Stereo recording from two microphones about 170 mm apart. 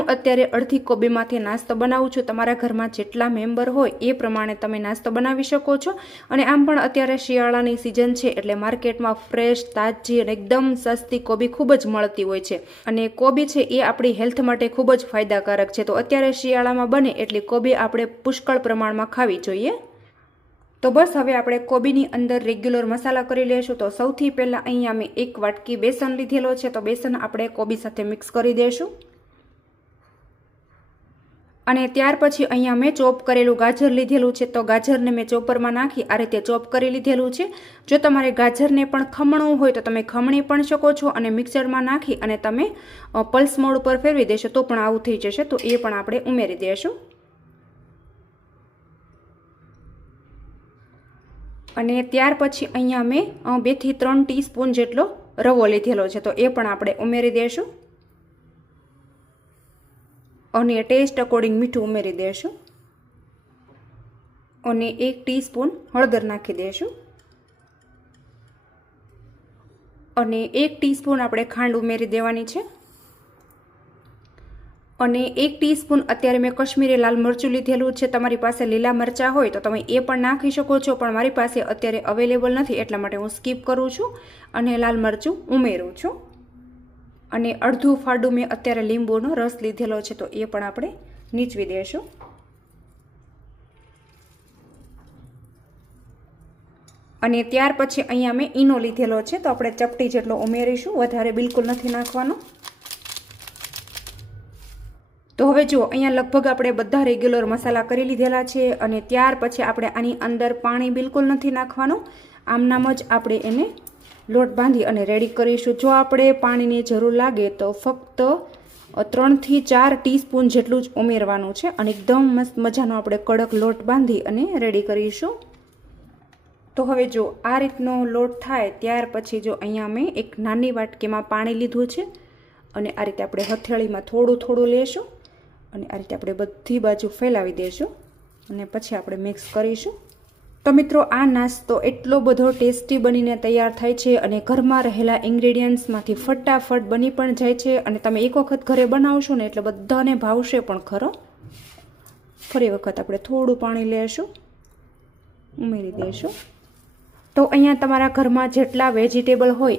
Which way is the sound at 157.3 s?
10° right (ahead or behind).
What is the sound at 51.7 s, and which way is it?
Speech, 5° left (ahead or behind).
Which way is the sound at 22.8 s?
Centre (ahead or behind).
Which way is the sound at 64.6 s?
Centre (ahead or behind).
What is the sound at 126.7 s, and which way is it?
A woman's voice, 10° right (ahead or behind).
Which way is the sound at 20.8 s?
10° left (ahead or behind).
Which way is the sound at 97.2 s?
Centre (ahead or behind).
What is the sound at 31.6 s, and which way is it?
Speech, centre (ahead or behind).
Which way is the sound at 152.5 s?
30° right (ahead or behind).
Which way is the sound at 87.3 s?
5° left (ahead or behind).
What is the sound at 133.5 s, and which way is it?
Speech, 20° right (ahead or behind).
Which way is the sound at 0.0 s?
Centre (ahead or behind).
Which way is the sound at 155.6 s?
35° right (ahead or behind).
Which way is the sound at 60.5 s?
Centre (ahead or behind).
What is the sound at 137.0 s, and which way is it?
A woman's voice, 25° right (ahead or behind).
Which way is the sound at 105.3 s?
Centre (ahead or behind).